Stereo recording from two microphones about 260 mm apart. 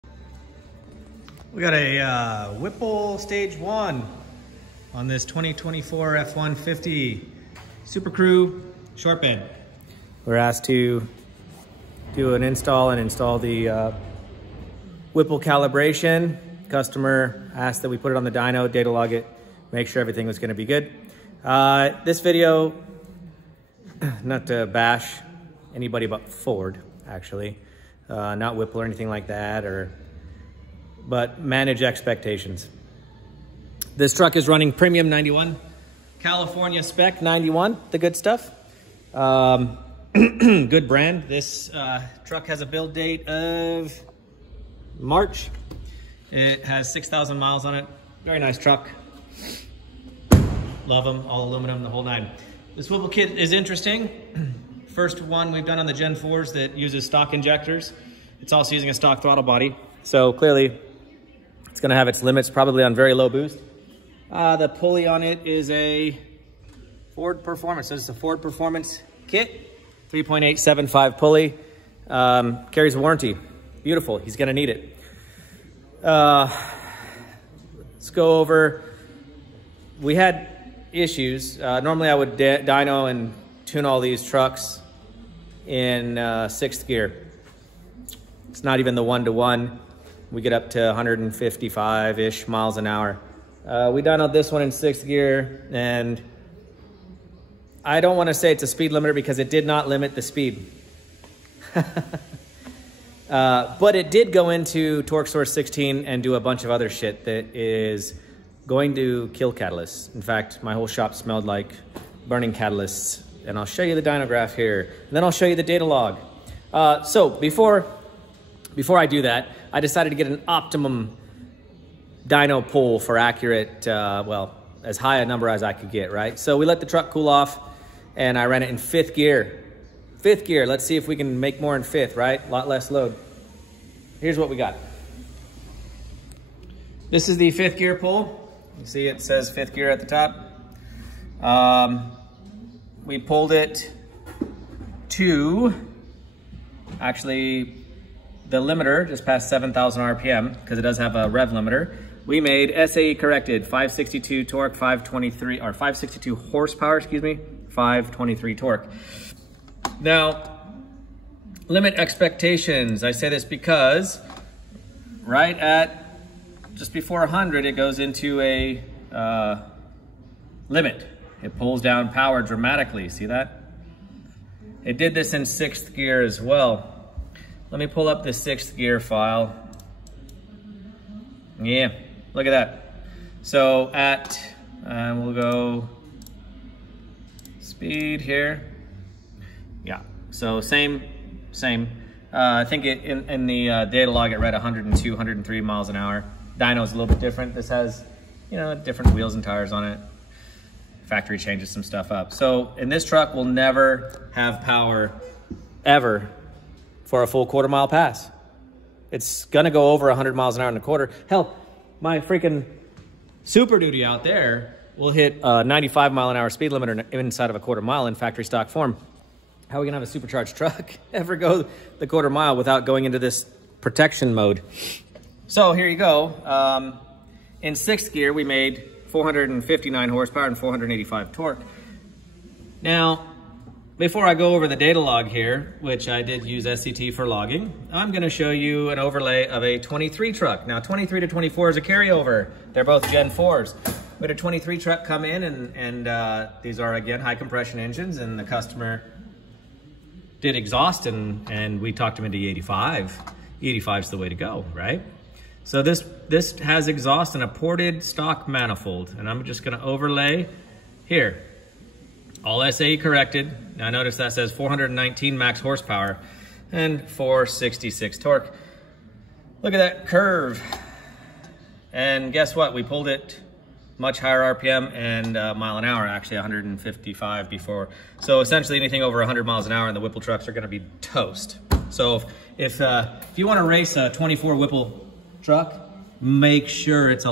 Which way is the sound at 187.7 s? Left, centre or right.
Centre.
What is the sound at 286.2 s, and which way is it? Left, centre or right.
Mantra, right.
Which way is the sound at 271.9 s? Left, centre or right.
Centre.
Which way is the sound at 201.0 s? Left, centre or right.
Centre.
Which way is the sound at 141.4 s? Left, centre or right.
Centre.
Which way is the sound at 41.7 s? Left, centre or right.
Centre.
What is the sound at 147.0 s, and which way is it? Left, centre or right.
Speech, centre.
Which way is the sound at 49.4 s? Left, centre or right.
Right.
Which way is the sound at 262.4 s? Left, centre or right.
Centre.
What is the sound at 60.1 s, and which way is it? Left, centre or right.
A man's voice, right.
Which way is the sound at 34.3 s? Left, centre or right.
Right.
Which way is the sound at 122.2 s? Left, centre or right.
Centre.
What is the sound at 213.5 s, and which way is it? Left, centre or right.
Speech, right.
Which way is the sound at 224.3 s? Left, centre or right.
Right.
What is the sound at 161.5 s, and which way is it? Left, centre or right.
Speech, centre.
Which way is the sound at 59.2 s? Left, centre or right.
Right.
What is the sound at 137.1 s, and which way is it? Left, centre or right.
Speech, centre.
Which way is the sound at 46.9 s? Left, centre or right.
Right.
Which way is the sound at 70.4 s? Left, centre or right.
Right.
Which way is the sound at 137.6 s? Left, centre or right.
Centre.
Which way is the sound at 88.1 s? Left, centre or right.
Centre.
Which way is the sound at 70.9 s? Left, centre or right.
Centre.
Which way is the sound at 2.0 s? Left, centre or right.
Centre.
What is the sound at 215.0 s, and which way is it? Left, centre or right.
Speech, right.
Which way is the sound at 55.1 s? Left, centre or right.
Right.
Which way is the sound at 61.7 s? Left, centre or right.
Centre.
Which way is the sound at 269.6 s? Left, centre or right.
Centre.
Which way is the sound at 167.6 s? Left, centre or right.
Centre.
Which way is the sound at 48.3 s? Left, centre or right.
Right.